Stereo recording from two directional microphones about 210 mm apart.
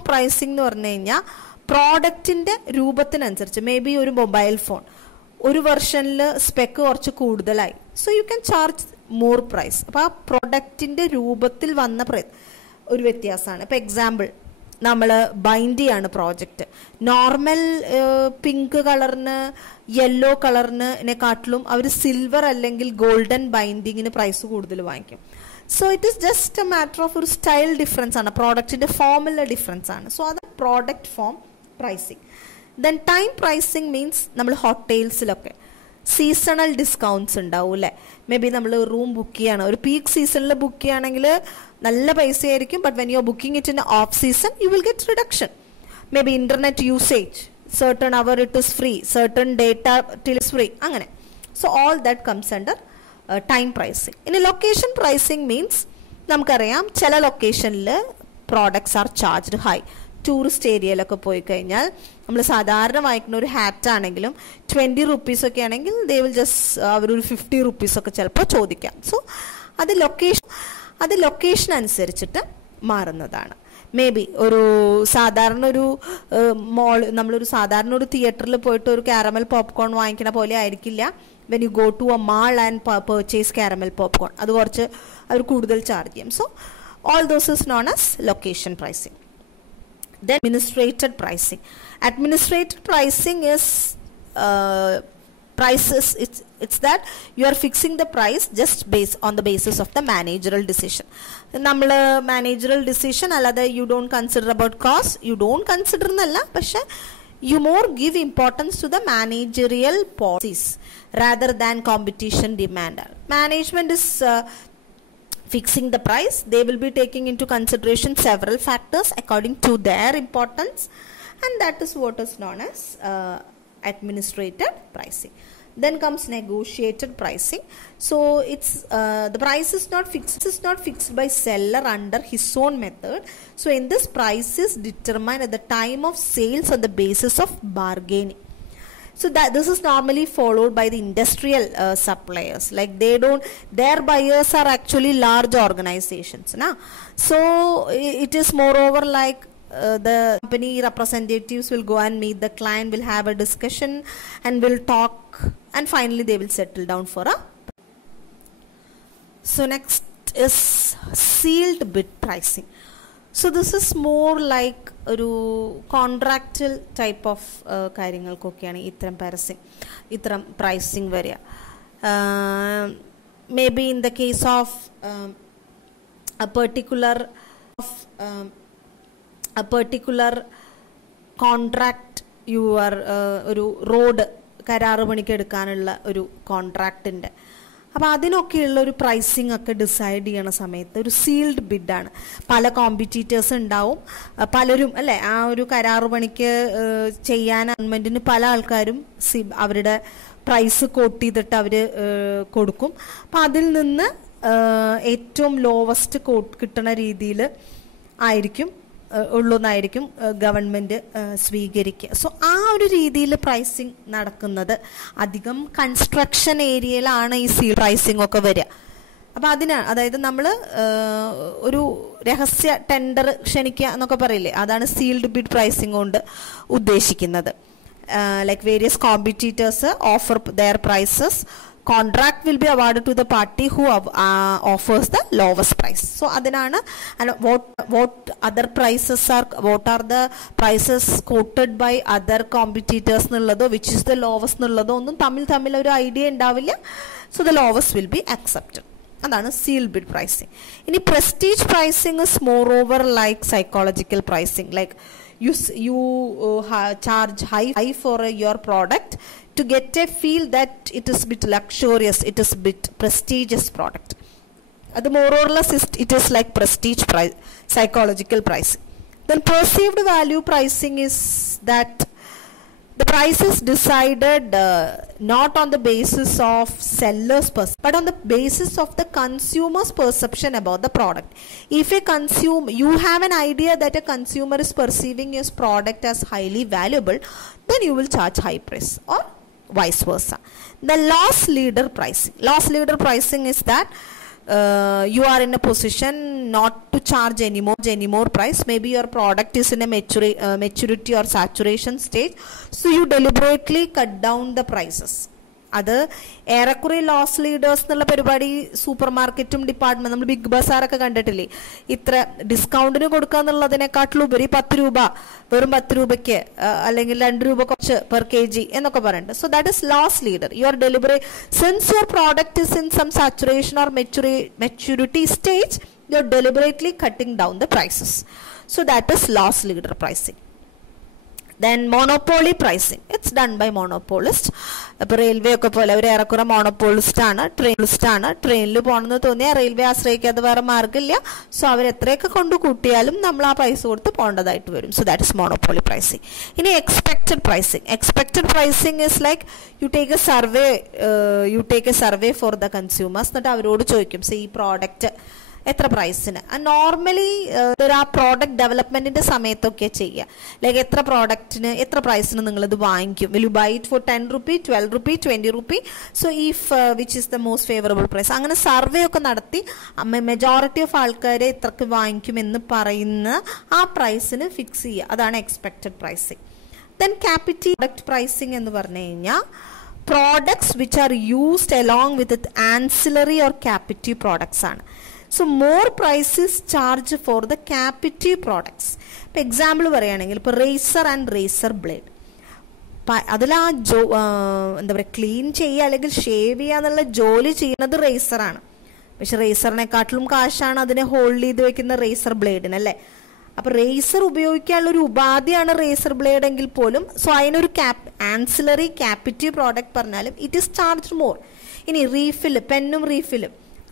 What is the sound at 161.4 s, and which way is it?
A woman's voice, 45° left (ahead or behind).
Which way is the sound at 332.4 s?
45° left (ahead or behind).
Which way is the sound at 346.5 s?
55° left (ahead or behind).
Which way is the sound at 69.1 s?
45° left (ahead or behind).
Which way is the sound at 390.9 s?
45° left (ahead or behind).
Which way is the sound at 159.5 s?
45° left (ahead or behind).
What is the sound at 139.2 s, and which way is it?
Speech, 45° left (ahead or behind).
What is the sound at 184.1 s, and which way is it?
A woman's voice, 40° left (ahead or behind).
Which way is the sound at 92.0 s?
45° left (ahead or behind).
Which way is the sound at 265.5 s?
45° left (ahead or behind).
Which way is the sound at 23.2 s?
45° left (ahead or behind).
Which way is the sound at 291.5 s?
50° left (ahead or behind).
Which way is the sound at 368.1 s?
45° left (ahead or behind).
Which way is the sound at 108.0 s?
45° left (ahead or behind).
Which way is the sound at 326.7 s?
45° left (ahead or behind).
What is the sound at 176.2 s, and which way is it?
A woman's voice, 40° left (ahead or behind).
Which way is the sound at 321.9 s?
45° left (ahead or behind).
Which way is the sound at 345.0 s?
50° left (ahead or behind).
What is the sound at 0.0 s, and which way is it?
A woman's voice, 50° left (ahead or behind).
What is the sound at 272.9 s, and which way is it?
A woman's voice, 45° left (ahead or behind).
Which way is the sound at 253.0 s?
45° left (ahead or behind).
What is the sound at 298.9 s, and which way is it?
Speech, 40° left (ahead or behind).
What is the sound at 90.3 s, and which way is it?
Speech, 45° left (ahead or behind).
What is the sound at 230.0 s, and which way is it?
A woman's voice, 50° left (ahead or behind).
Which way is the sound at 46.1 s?
50° left (ahead or behind).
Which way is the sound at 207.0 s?
45° left (ahead or behind).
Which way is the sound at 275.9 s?
40° left (ahead or behind).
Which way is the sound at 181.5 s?
40° left (ahead or behind).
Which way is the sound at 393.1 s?
45° left (ahead or behind).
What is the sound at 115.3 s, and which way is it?
A woman's voice, 45° left (ahead or behind).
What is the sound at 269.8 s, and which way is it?
A woman's voice, 45° left (ahead or behind).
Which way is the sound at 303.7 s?
45° left (ahead or behind).